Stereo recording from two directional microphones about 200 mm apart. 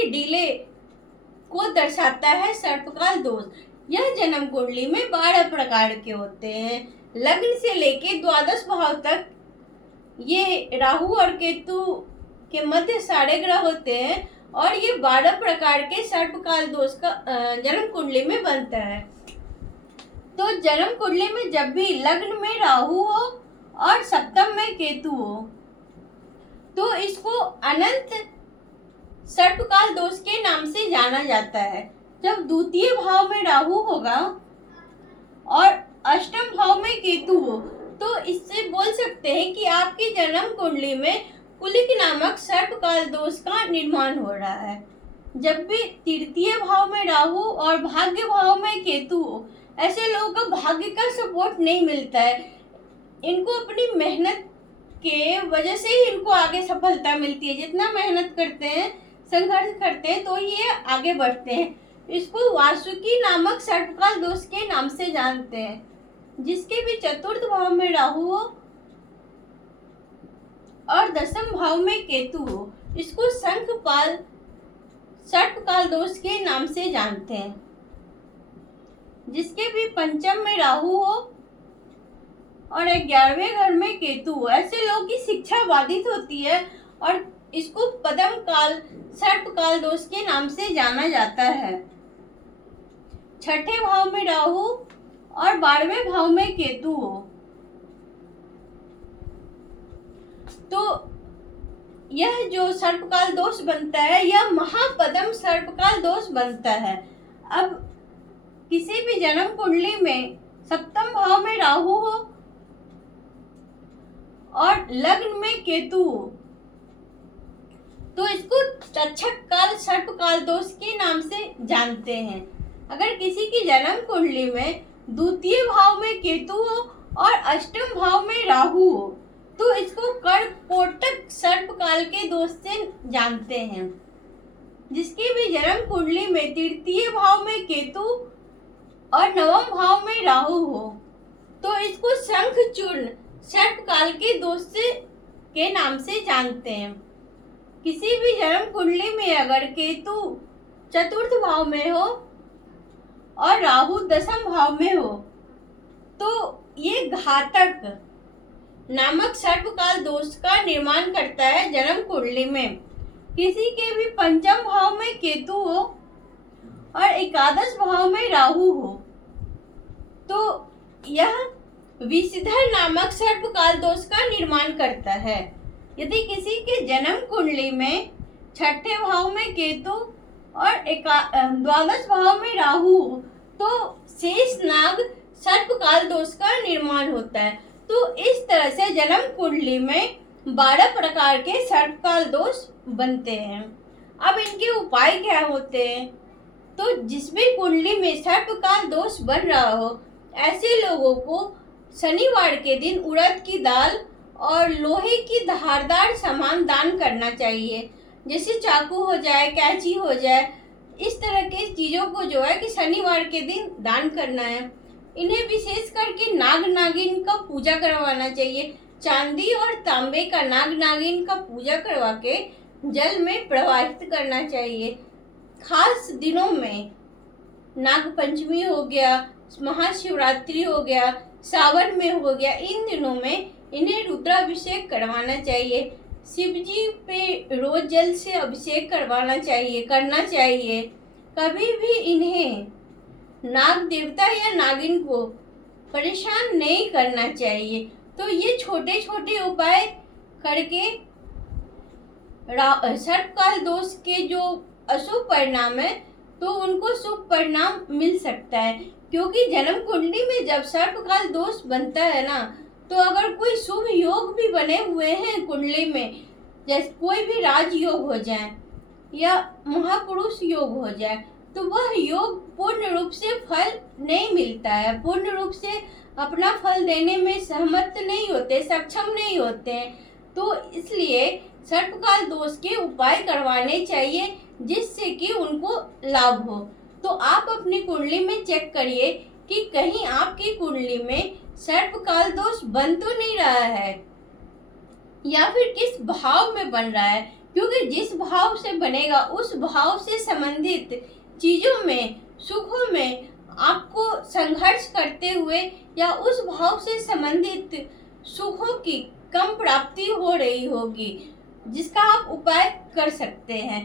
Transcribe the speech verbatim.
Delay को दर्शाता है सर्पकाल दोष। यह जन्म कुंडली में बारह प्रकार के होते हैं। लग्न से लेके द्वादश भाव तक ये राहु और केतु के मध्य सारे ग्रह होते हैं और ये बारह प्रकार के सर्पकाल दोष का जन्म कुंडली में बनता है। तो जन्म कुंडली में जब भी लग्न में राहु हो और सप्तम में केतु हो तो इसको अनंत सर्पकाल दोष के नाम से जाना जाता है। जब द्वितीय भाव में राहु होगा और अष्टम भाव में केतु हो तो इससे बोल सकते हैं कि आपकी जन्म कुंडली में कुलिक नामक सर्पकाल दोष का निर्माण हो रहा है। जब भी तृतीय भाव में राहु और भाग्य भाव में केतु हो, ऐसे लोगों को भाग्य का सपोर्ट नहीं मिलता है। इनको अपनी मेहनत के वजह से ही इनको आगे सफलता मिलती है। जितना मेहनत करते हैं, संघर्ष करते हैं तो ये आगे बढ़ते हैं। इसको वासुकी नामक सर्पकाल दोष के नाम से जानते हैं। जिसके भी चतुर्थ भाव में राहु हो और दसम भाव में केतु हो, इसको शंखपाल सर्पकाल दोष के नाम से जानते हैं। जिसके भी पंचम में राहु हो और ग्यारहवें घर में केतु हो, ऐसे लोगों की शिक्षा बाधित होती है और इसको पदम काल सर्पकाल दोष के नाम से जाना जाता है। छठे भाव में राहु और बारहवें भाव में केतु हो तो यह जो सर्पकाल दोष बनता है यह महापदम सर्पकाल दोष बनता है। अब किसी भी जन्म कुंडली में सप्तम भाव में राहु हो और लग्न में केतु हो तो इसको तक्षक काल सर्पकाल दोष के नाम से जानते हैं। अगर किसी की जन्म कुंडली में द्वितीय भाव में केतु हो और अष्टम भाव में राहु हो तो इसको कर्कटक सर्पकाल के दोष से जानते हैं। जिसकी भी जन्म कुंडली में तृतीय भाव में केतु और नवम भाव में राहु हो तो इसको शंखचूर्ण सर्पकाल के दोष से के नाम से जानते हैं। किसी भी जन्म कुंडली में अगर केतु चतुर्थ भाव में हो और राहु दसम भाव में हो तो ये घातक नामक सर्पकाल दोष का निर्माण करता है जन्म कुंडली में। किसी के भी पंचम भाव में केतु हो और एकादश भाव में राहु हो तो यह विषधर नामक सर्पकाल दोष का निर्माण करता है। यदि किसी के जन्म कुंडली में छठे भाव में केतु और एका द्वादश भाव में राहु हो तो शेष नाग सर्पकाल दोष का निर्माण होता है। तो इस तरह से जन्म कुंडली में बारह प्रकार के सर्पकाल दोष बनते हैं। अब इनके उपाय क्या होते हैं? तो जिस भी कुंडली में सर्पकाल दोष बन रहा हो ऐसे लोगों को शनिवार के दिन उड़द की दाल और लोहे की धारदार सामान दान करना चाहिए, जैसे चाकू हो जाए, कैंची हो जाए, इस तरह के चीज़ों को जो है कि शनिवार के दिन दान करना है। इन्हें विशेष करके नाग नागिन का पूजा करवाना चाहिए। चांदी और तांबे का नाग नागिन का पूजा करवा के जल में प्रवाहित करना चाहिए। खास दिनों में नाग पंचमी हो गया, महाशिवरात्रि हो गया, सावन में हो गया, इन दिनों में इन्हें रुद्राभिषेक करवाना चाहिए। शिव जी पे रोज जल से अभिषेक करवाना चाहिए करना चाहिए। कभी भी इन्हें नाग देवता या नागिन को परेशान नहीं करना चाहिए। तो ये छोटे छोटे उपाय करके सर्पकाल दोष के जो अशुभ परिणाम है तो उनको शुभ परिणाम मिल सकता है। क्योंकि जन्म कुंडली में जब सर्पकाल दोष बनता है ना तो अगर कोई शुभ योग भी बने हुए हैं कुंडली में, जैसे कोई भी राजयोग हो जाए या महापुरुष योग हो जाए, तो वह योग पूर्ण रूप से फल नहीं मिलता है, पूर्ण रूप से अपना फल देने में सहमत नहीं होते, सक्षम नहीं होते हैं। तो इसलिए सर्पकाल दोष के उपाय करवाने चाहिए जिससे कि उनको लाभ हो। तो आप अपनी कुंडली में चेक करिए कि कहीं आपकी कुंडली में सर्पकाल दोष बन तो नहीं रहा है या फिर किस भाव में बन रहा है, क्योंकि जिस भाव से बनेगा उस भाव से संबंधित चीज़ों में, सुखों में आपको संघर्ष करते हुए या उस भाव से संबंधित सुखों की कम प्राप्ति हो रही होगी, जिसका आप उपाय कर सकते हैं।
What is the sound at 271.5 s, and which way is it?
A woman's voice, 20° left (ahead or behind).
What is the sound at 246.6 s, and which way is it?
A woman's voice, 25° left (ahead or behind).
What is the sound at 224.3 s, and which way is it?
A woman's voice, 25° left (ahead or behind).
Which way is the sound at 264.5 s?
20° left (ahead or behind).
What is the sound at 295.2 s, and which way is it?
A woman's voice, 20° left (ahead or behind).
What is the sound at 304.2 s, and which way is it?
A woman's voice, 20° left (ahead or behind).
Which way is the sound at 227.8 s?
25° left (ahead or behind).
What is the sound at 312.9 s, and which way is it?
A woman's voice, 20° left (ahead or behind).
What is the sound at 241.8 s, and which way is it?
A woman's voice, 25° left (ahead or behind).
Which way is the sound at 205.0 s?
20° left (ahead or behind).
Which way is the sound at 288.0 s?
20° left (ahead or behind).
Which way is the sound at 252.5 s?
20° left (ahead or behind).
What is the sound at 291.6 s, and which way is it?
A woman's voice, 20° left (ahead or behind).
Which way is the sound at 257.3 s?
20° left (ahead or behind).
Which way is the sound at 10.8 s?
20° left (ahead or behind).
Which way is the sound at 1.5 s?
25° left (ahead or behind).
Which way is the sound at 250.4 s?
20° left (ahead or behind).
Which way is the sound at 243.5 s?
25° left (ahead or behind).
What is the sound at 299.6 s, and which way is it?
A woman's voice, 20° left (ahead or behind).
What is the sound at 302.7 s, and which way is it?
A woman's voice, 20° left (ahead or behind).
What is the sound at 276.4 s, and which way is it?
A woman's voice, 20° left (ahead or behind).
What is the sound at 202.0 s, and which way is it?
A woman's voice, 20° left (ahead or behind).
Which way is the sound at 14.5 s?
20° left (ahead or behind).